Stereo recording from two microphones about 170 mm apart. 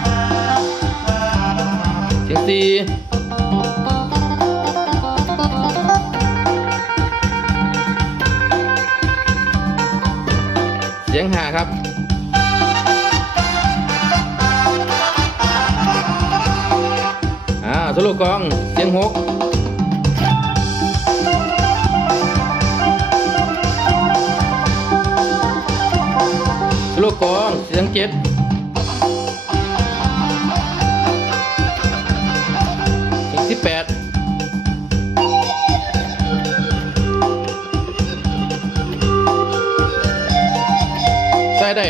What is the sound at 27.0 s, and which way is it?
Music, 5° left (ahead or behind).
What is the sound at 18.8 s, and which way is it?
Speech, 10° left (ahead or behind).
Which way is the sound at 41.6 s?
5° left (ahead or behind).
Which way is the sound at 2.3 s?
5° left (ahead or behind).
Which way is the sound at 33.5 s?
5° left (ahead or behind).